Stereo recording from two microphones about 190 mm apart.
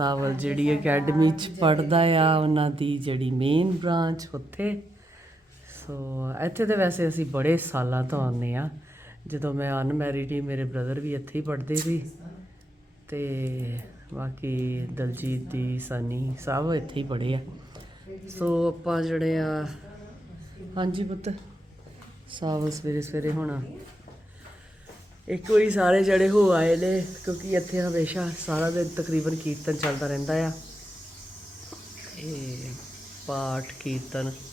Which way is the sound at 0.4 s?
5° right (ahead or behind).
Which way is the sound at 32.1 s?
Centre (ahead or behind).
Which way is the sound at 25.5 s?
5° right (ahead or behind).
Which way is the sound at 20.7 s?
25° right (ahead or behind).